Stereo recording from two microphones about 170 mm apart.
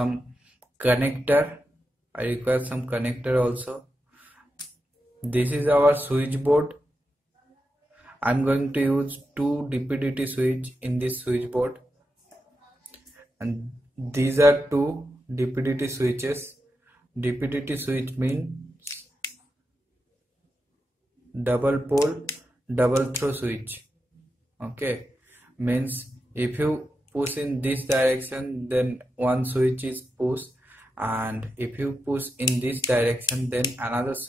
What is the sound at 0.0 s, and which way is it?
Speech, 5° right (ahead or behind).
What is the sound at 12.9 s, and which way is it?
Music, 15° right (ahead or behind).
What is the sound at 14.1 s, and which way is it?
Speech, 15° right (ahead or behind).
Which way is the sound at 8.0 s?
10° right (ahead or behind).